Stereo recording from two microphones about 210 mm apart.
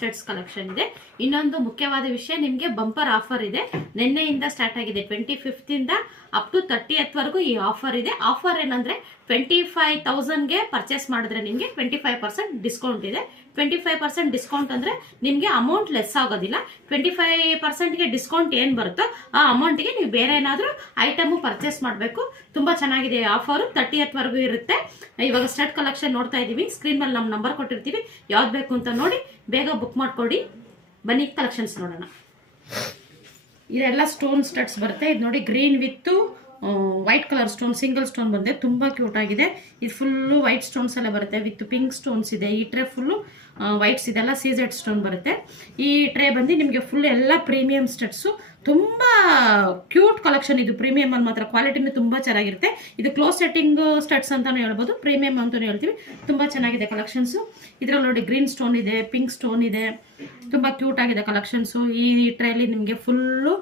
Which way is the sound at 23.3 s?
10° right (ahead or behind).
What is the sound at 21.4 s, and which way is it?
Speech, 5° right (ahead or behind).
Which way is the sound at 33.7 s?
55° right (ahead or behind).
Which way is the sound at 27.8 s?
10° right (ahead or behind).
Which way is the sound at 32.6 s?
Centre (ahead or behind).